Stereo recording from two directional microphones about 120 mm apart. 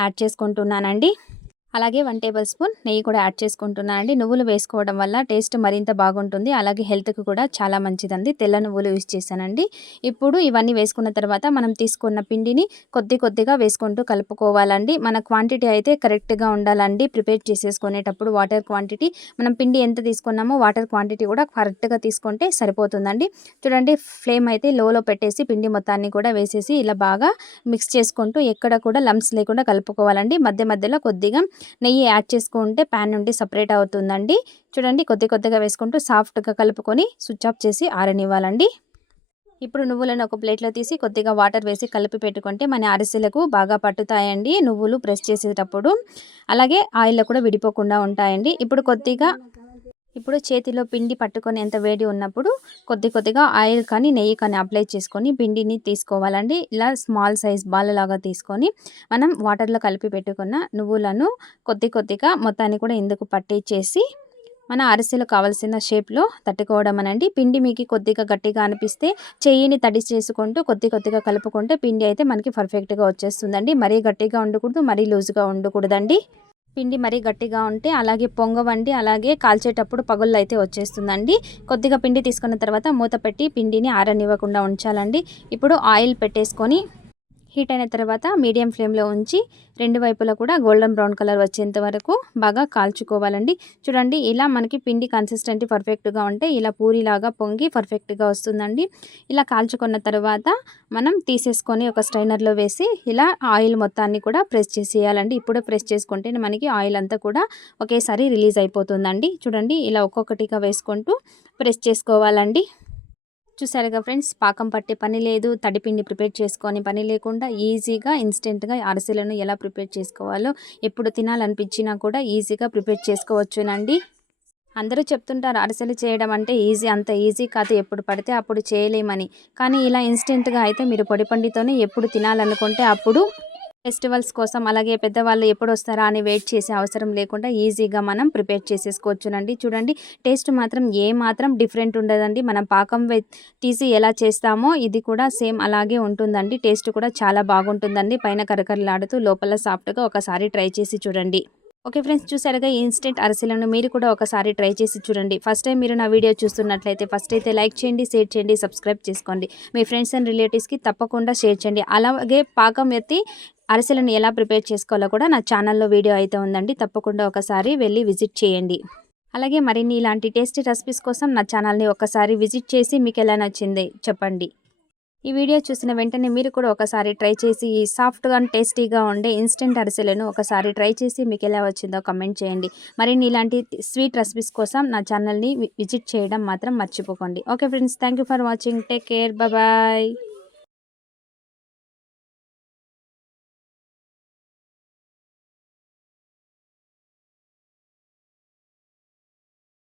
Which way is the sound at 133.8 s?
35° left (ahead or behind).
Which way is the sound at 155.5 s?
30° left (ahead or behind).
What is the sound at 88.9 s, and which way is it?
A woman's voice, 30° left (ahead or behind).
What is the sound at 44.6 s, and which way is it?
A woman's voice, 35° left (ahead or behind).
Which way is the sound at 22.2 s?
25° left (ahead or behind).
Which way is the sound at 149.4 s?
40° left (ahead or behind).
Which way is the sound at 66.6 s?
35° left (ahead or behind).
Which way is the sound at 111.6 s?
45° left (ahead or behind).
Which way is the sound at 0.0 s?
35° left (ahead or behind).